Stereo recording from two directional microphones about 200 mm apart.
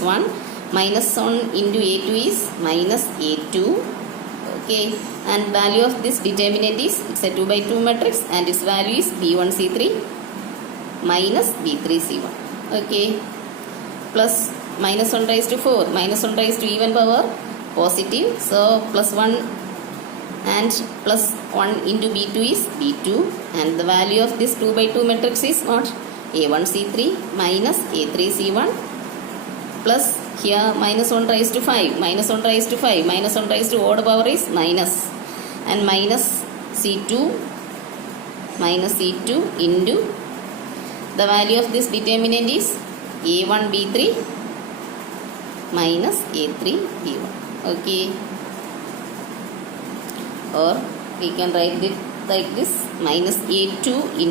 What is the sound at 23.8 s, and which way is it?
A woman's voice, 40° right (ahead or behind).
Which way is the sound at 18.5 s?
40° right (ahead or behind).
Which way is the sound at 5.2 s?
35° right (ahead or behind).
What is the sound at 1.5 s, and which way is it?
A woman's voice, 35° right (ahead or behind).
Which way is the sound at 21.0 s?
40° right (ahead or behind).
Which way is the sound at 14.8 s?
35° right (ahead or behind).